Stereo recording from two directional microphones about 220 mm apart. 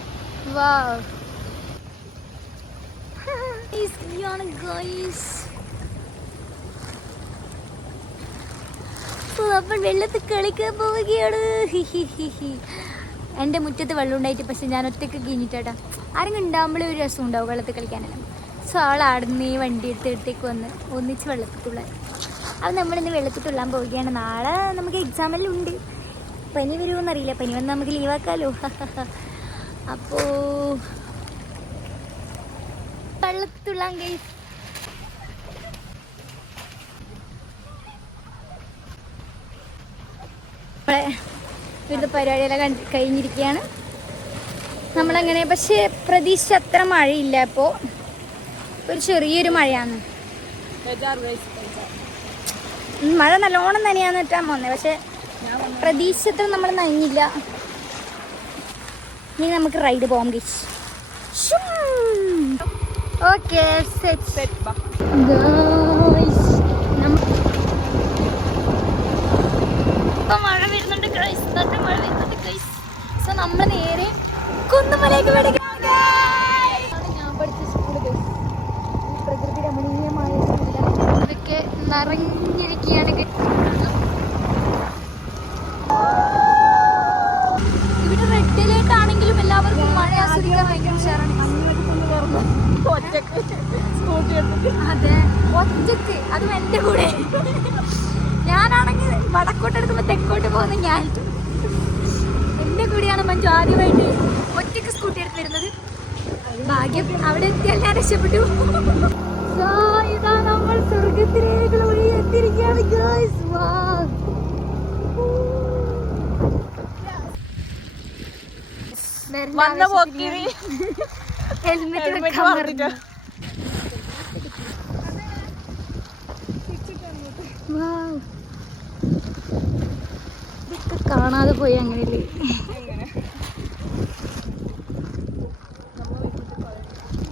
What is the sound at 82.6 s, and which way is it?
Vehicle, 15° right (ahead or behind).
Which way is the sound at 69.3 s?
Centre (ahead or behind).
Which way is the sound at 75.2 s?
15° right (ahead or behind).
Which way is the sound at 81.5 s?
15° right (ahead or behind).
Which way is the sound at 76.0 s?
Centre (ahead or behind).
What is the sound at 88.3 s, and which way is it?
Vehicle, 5° left (ahead or behind).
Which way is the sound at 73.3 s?
Centre (ahead or behind).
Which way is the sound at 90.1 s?
35° right (ahead or behind).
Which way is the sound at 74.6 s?
Centre (ahead or behind).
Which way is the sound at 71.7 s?
25° right (ahead or behind).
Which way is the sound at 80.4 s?
Centre (ahead or behind).